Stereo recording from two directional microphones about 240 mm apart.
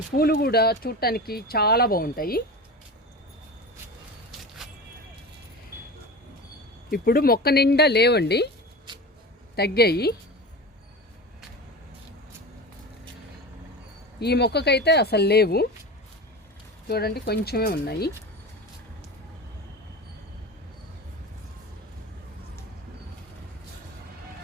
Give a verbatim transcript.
పూలు కూడా చూడటానికి చాలా బాగుంటాయి. ఇప్పుడు మొక్క నిండా లేవండి, తగ్గాయి. ఈ మొక్కకైతే అసలు లేవు, చూడండి కొంచెమే ఉన్నాయి.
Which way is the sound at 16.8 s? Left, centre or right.
Left.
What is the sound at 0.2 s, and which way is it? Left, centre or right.
Speech, left.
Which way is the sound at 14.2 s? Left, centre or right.
Left.